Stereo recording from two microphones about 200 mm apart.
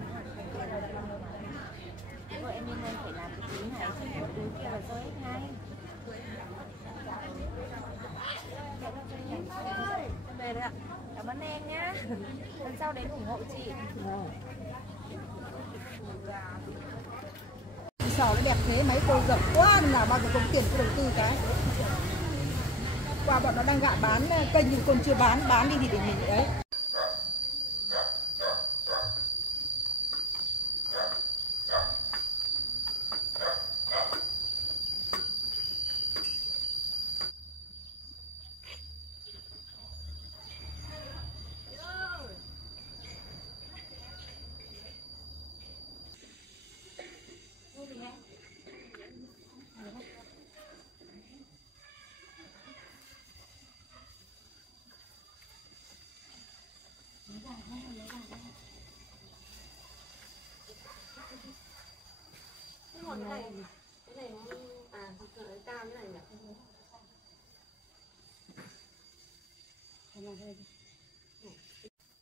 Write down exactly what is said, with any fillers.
Rồi em nên phải làm cái túi này, chứ cái túi kia là rơi hết ngay. Em về rồi ạ. Cảm ơn em nhá. Lần sau đến ủng hộ chị. Sò nó đẹp thế, máy cô rộng quá là bao giờ cũng tiền cái đầu tư cái. Qua bọn nó đang gạ bán kênh nhưng còn chưa bán, bán đi thì để mình đấy. Cái này, cái này nó à nó cao như này nhỉ? Không làm đây.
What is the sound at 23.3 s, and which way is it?
Speech, 25° left (ahead or behind).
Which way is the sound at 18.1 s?
20° left (ahead or behind).